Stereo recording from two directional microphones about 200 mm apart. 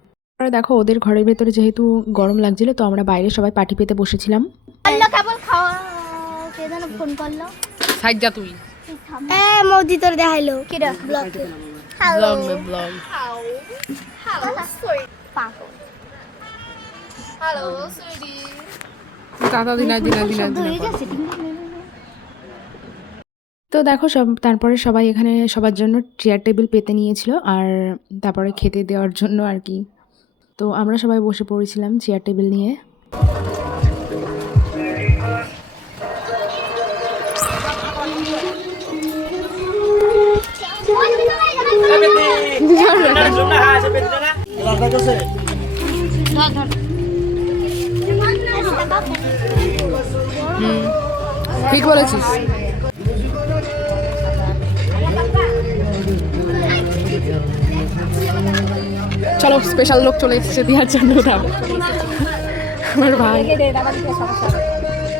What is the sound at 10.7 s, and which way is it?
Speech, 10° right (ahead or behind).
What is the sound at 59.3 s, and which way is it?
Speech, 35° left (ahead or behind).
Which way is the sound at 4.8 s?
10° left (ahead or behind).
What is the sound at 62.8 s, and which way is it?
Speech, 15° left (ahead or behind).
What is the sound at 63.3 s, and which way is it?
Speech, 35° left (ahead or behind).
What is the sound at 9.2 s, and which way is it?
A child's voice, 25° left (ahead or behind).